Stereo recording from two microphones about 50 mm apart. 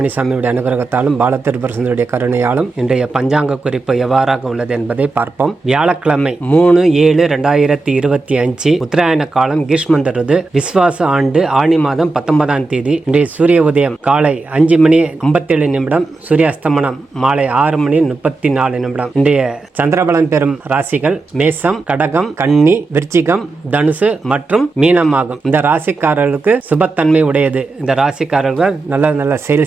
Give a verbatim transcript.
பழனிசாமியுடைய அனுகிரகத்தாலும் பாலத்திருப்பரசனுடைய கருணையாலும் இன்றைய பஞ்சாங்க குறிப்பு எவ்வாறாக உள்ளது என்பதை பார்ப்போம். வியாழக்கிழமை மூணு ஏழு ரெண்டாயிரத்தி இருபத்தி அஞ்சு உத்தராயண காலம் கிரீஷ்மந்த ருது விஸ்வாச ஆண்டு ஆணி மாதம் பத்தொன்பதாம் தேதி. இன்றைய சூரிய உதயம் காலை அஞ்சு மணி ஐம்பத்தி ஏழு நிமிடம், சூரிய அஸ்தமனம் மாலை ஆறு மணி முப்பத்தி நாலு நிமிடம். இன்றைய சந்திரபலம் பெறும் ராசிகள் மேசம், கடகம், கன்னி, விருச்சிகம், தனுசு மற்றும் மீனம் ஆகும். இந்த ராசிக்காரர்களுக்கு சுபத்தன்மை உடையது. இந்த ராசிக்காரர்கள் நல்ல நல்ல செயல்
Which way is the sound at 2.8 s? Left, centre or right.
Centre.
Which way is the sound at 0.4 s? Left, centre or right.
Right.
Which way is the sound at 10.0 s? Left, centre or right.
Right.